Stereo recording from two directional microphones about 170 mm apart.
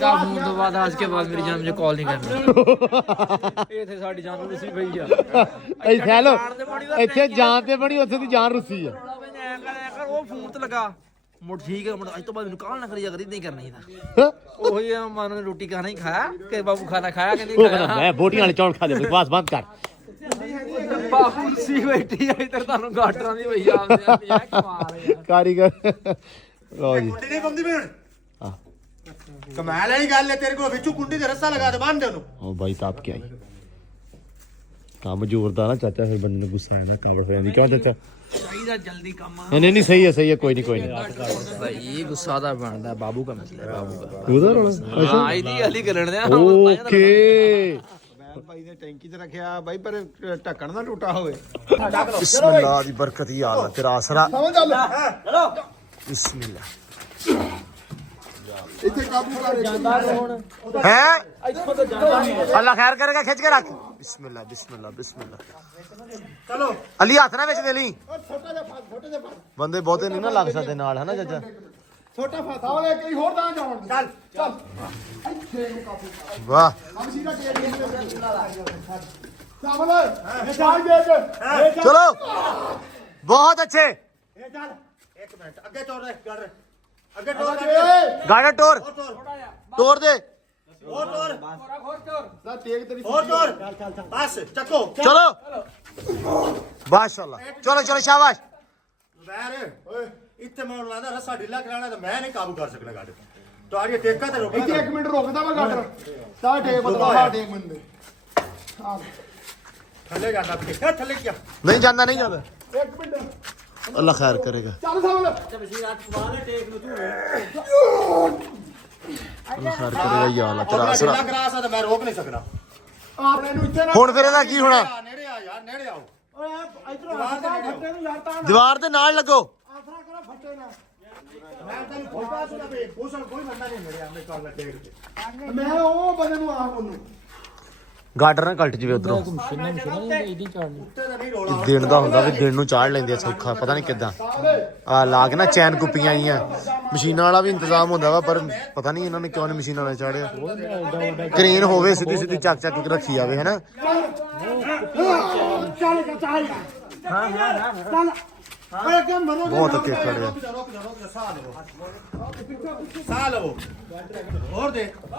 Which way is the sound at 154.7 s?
Centre (ahead or behind).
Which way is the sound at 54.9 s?
20° left (ahead or behind).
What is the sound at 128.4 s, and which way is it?
A man's voice, 40° left (ahead or behind).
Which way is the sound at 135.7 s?
20° right (ahead or behind).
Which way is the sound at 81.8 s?
20° left (ahead or behind).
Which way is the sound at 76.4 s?
20° left (ahead or behind).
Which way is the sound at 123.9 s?
20° left (ahead or behind).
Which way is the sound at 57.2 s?
Centre (ahead or behind).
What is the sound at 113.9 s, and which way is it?
Speech, 45° left (ahead or behind).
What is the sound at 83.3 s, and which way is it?
A man's voice, 20° left (ahead or behind).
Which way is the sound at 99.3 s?
5° left (ahead or behind).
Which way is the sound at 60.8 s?
15° left (ahead or behind).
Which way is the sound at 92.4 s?
Centre (ahead or behind).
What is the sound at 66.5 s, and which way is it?
A man's voice, 15° left (ahead or behind).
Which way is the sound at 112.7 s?
Centre (ahead or behind).